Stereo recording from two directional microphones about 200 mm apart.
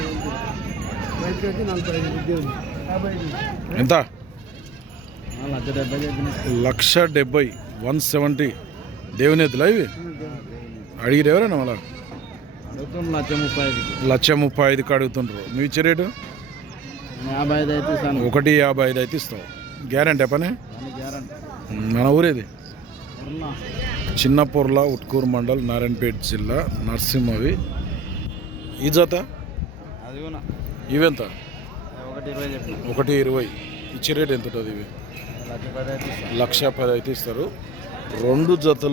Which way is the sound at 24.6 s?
20° right (ahead or behind).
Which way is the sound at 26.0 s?
5° right (ahead or behind).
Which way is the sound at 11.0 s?
5° right (ahead or behind).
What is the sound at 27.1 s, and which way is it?
Speech, 5° left (ahead or behind).